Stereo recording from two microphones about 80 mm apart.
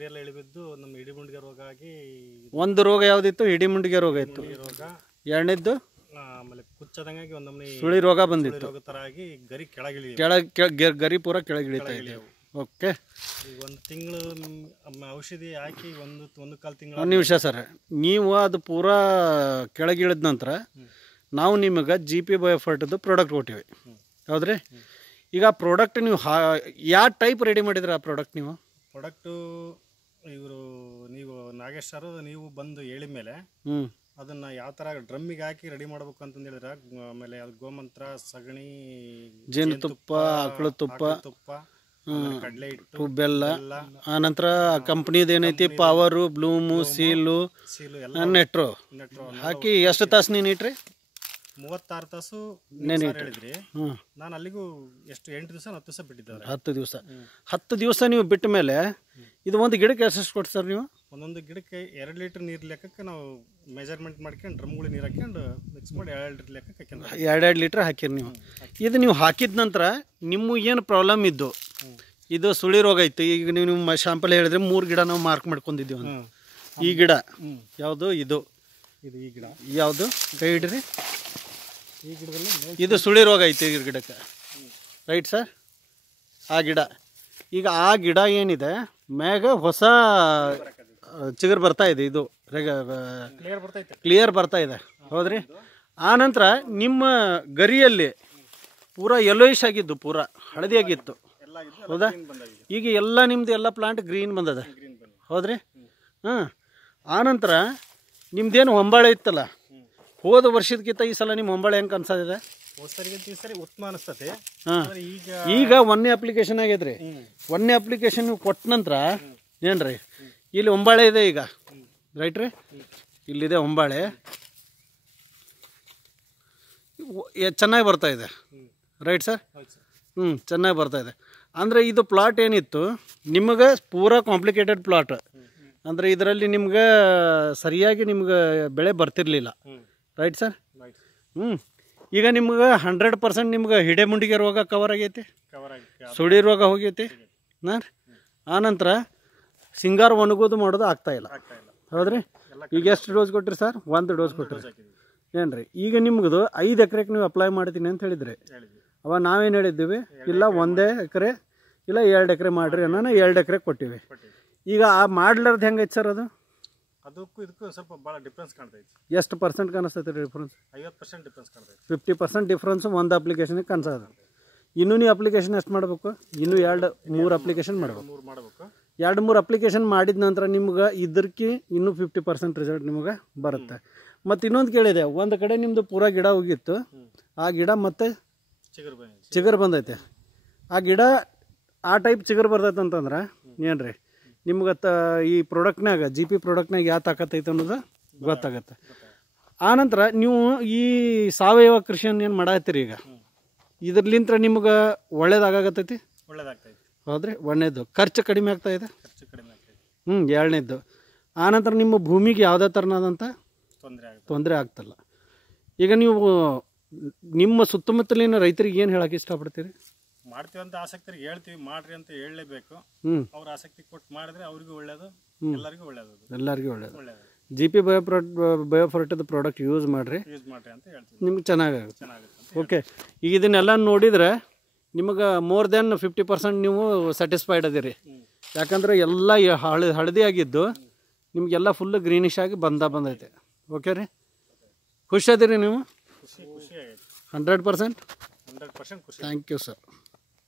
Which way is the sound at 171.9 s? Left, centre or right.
Left.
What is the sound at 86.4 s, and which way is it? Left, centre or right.
Speech, centre.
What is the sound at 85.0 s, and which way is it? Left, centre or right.
Speech, centre.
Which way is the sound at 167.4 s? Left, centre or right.
Centre.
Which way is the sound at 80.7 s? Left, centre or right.
Centre.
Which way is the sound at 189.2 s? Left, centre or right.
Left.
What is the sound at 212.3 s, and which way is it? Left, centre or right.
Speech, centre.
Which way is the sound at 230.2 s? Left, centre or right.
Centre.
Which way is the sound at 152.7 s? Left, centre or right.
Centre.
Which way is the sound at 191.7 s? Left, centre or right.
Left.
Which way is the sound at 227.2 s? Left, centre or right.
Left.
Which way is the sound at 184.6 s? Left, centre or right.
Left.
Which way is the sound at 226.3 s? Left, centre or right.
Left.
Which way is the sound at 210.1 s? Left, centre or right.
Centre.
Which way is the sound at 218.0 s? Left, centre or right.
Centre.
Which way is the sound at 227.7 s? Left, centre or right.
Left.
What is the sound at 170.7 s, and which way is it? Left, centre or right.
Speech, centre.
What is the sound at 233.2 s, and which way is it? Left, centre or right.
A man's voice, centre.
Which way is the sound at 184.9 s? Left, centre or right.
Left.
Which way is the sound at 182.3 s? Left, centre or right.
Left.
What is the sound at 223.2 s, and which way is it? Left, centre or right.
Speech, centre.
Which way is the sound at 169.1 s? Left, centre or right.
Left.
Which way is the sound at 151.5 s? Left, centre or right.
Left.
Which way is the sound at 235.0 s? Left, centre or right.
Centre.